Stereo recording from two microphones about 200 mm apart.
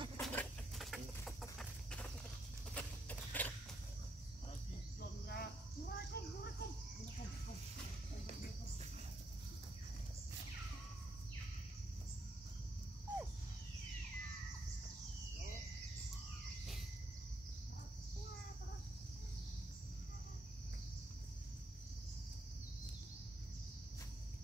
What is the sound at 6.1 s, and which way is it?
Children playing, 55° left (ahead or behind).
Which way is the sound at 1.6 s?
5° left (ahead or behind).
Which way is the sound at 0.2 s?
Centre (ahead or behind).